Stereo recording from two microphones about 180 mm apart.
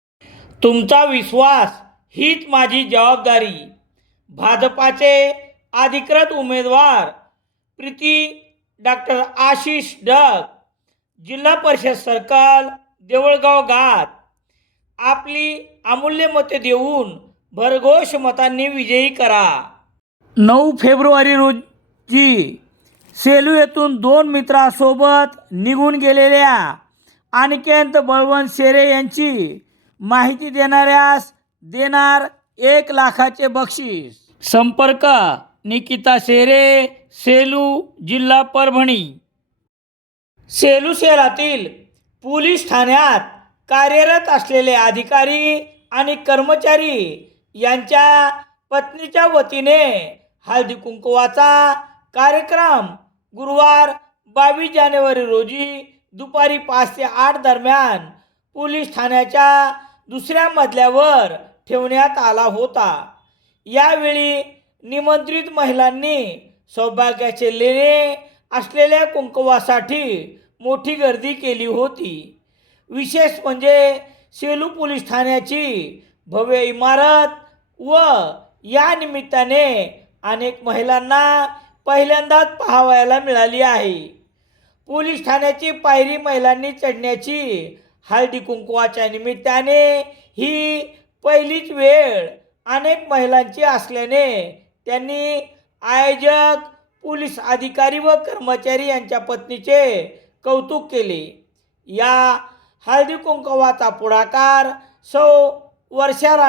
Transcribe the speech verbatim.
तुमचा विश्वास हीच माझी जबाबदारी. भाजपाचे अधिकृत उमेदवार प्रीती डॉक्टर आशिष डग, जिल्हा परिषद सर्कल, देऊळगाव घाट. आपली अमूल्य मते देऊन भरघोष मतांनी विजयी करा. नऊ फेब्रुवारी रोजी सेलू येथून दोन मित्रांसोबत निघून गेलेल्या अनिकेत बळवंत शेरे यांची माहिती देणाऱ्यास देणार एक लाखाचे बक्षीस. संपर्क निकिता शेरे, सेलू, जिल्हा परभणी. सेलू शहरातील पोलीस ठाण्यात कार्यरत असलेले अधिकारी आणि कर्मचारी यांच्या पत्नीच्या वतीने हळदी कुंकवाचा कार्यक्रम गुरुवार बावीस जानेवारी रोजी दुपारी पाच ते आठ दरम्यान पोलीस ठाण्याच्या दुसऱ्या मजल्यावर ठेवण्यात आला होता. यावेळी निमंत्रित महिलांनी सौभाग्याचे लेणे असलेल्या कुंकवासाठी मोठी गर्दी केली होती. विशेष म्हणजे सेलू पोलीस ठाण्याची भव्य इमारत व या निमित्ताने अनेक महिलांना पहिल्यांदाच पाहावयाला मिळाली आहे. पोलीस ठाण्याची पायरी महिलांनी चढण्याची हळदी कुंकवाच्या निमित्ताने ही पहिलीच वेळ अनेक महिलांची असल्याने त्यांनी आयोजक, पोलीस अधिकारी व कर्मचारी यांच्या पत्नीचे कौतुक केले. या हळदी कुंकवाचा पुढाकार सौ वर्षा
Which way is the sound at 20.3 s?
20° right (ahead or behind).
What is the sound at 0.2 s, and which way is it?
A man's voice, 50° right (ahead or behind).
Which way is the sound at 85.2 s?
20° right (ahead or behind).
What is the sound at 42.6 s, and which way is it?
A woman's voice, 25° right (ahead or behind).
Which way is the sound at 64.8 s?
20° right (ahead or behind).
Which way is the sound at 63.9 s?
20° right (ahead or behind).